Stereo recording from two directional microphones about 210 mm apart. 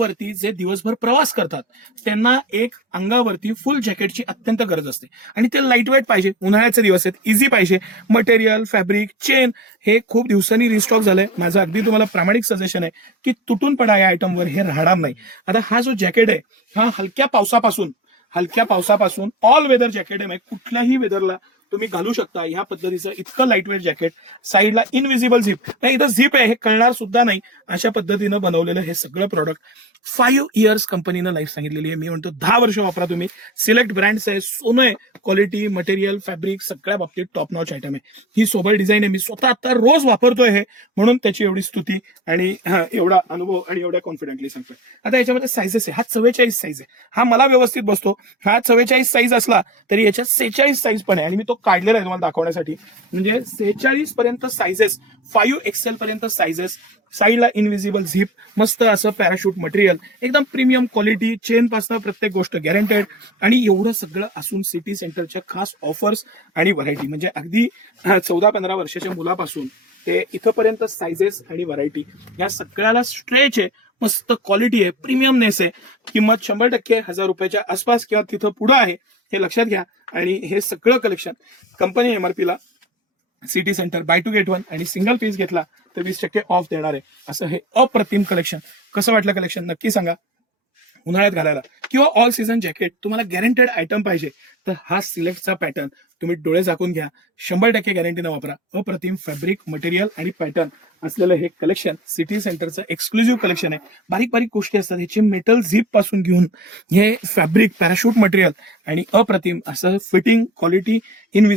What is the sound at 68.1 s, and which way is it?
Speech, 30° right (ahead or behind).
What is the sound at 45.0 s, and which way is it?
Speech, 40° right (ahead or behind).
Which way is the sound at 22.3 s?
30° right (ahead or behind).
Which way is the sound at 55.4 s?
40° right (ahead or behind).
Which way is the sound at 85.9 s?
15° right (ahead or behind).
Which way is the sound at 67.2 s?
40° right (ahead or behind).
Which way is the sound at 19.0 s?
40° right (ahead or behind).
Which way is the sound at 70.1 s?
45° right (ahead or behind).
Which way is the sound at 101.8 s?
40° right (ahead or behind).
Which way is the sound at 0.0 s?
45° right (ahead or behind).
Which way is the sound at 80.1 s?
40° right (ahead or behind).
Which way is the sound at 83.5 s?
45° right (ahead or behind).